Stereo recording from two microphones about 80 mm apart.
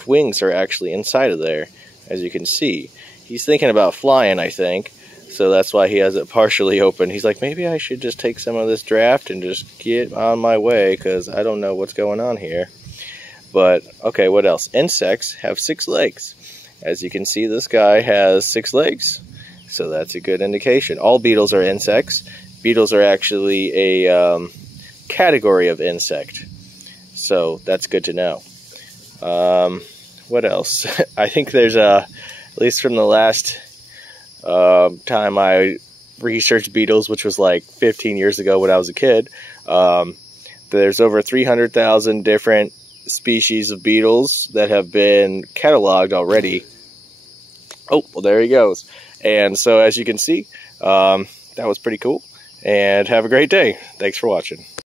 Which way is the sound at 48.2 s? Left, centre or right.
Centre.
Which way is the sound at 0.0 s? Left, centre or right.
Centre.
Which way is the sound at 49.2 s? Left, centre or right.
Centre.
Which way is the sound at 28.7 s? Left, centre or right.
Right.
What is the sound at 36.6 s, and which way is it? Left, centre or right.
Speech, right.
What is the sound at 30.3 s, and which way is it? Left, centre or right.
Speech, centre.